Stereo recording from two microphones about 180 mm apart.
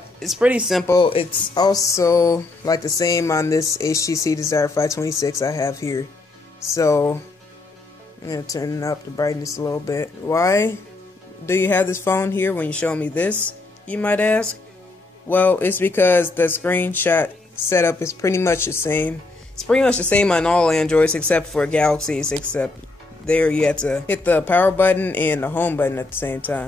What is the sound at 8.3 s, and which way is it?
Speech, 20° left (ahead or behind).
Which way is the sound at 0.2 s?
5° right (ahead or behind).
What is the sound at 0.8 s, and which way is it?
Speech, 25° left (ahead or behind).